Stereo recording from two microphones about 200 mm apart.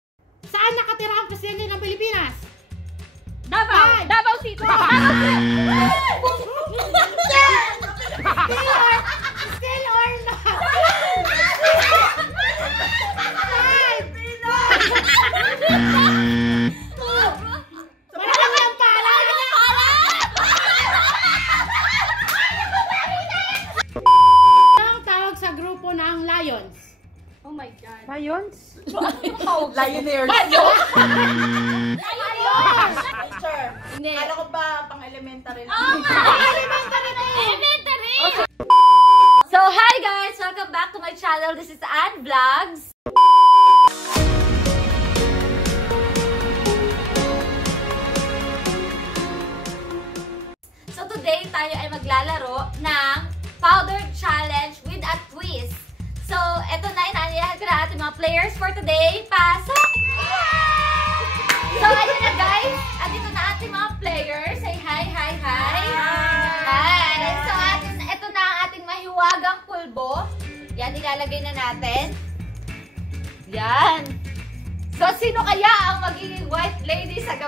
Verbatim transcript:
Saan nakatira ang presidente ng Pilipinas? Davao! Davao City! Still or, still or not? Five! Marami ang pala! Anong tawag sa grupo ng Lions? Oh my God. Lions? Lionaires. Lions! Teacher. Hindi. Kala ko ba pang elementary lang? Oh, elementary na! Elementary! Okay. So, hi guys! Welcome back to my channel. This is Ann Vlogs. So, today tayo ay maglalaro ng powder challenge with a twist. So, eto na, inaanyayahan ko na ating mga players for today. Pasok! So, ano na guys? Andito na ating mga players. Say hi, hi, hi! Hi! So, atin, eto na ang ating mahiwagang pulbo. Yan, ilalagay na natin. Yan. So, sino kaya ang magiging white lady sa gabi?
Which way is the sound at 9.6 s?
40° left (ahead or behind).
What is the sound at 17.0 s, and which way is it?
Music, 25° right (ahead or behind).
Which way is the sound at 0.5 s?
35° left (ahead or behind).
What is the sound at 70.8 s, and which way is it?
Speech, centre (ahead or behind).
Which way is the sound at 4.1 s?
Centre (ahead or behind).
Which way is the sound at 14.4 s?
5° left (ahead or behind).